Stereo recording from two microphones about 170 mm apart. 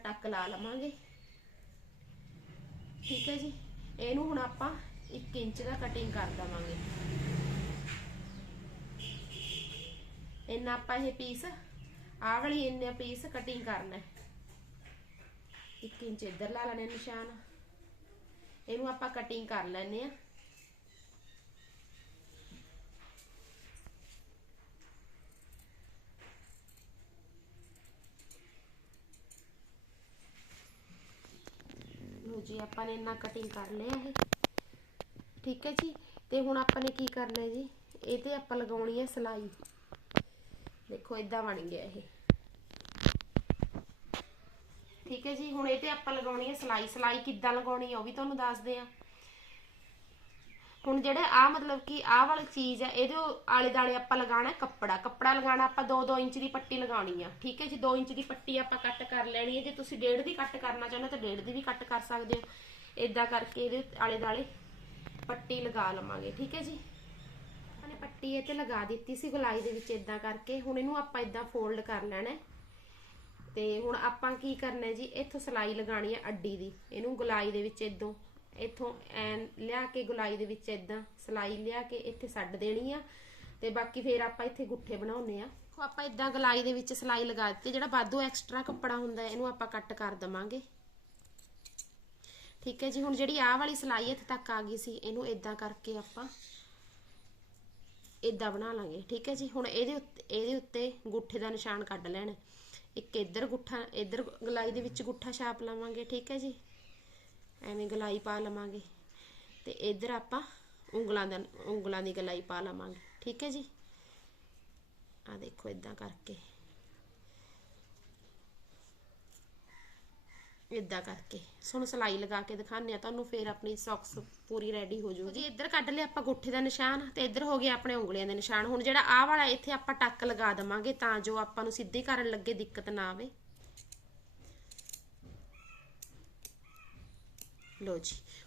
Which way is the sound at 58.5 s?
45° left (ahead or behind).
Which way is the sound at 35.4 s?
20° left (ahead or behind).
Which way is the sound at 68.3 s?
15° left (ahead or behind).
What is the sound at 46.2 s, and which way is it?
A woman's voice, 15° left (ahead or behind).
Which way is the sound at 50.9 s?
15° left (ahead or behind).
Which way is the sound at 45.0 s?
15° left (ahead or behind).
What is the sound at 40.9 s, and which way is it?
Speech, 20° left (ahead or behind).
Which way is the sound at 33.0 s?
20° left (ahead or behind).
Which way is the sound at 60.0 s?
20° left (ahead or behind).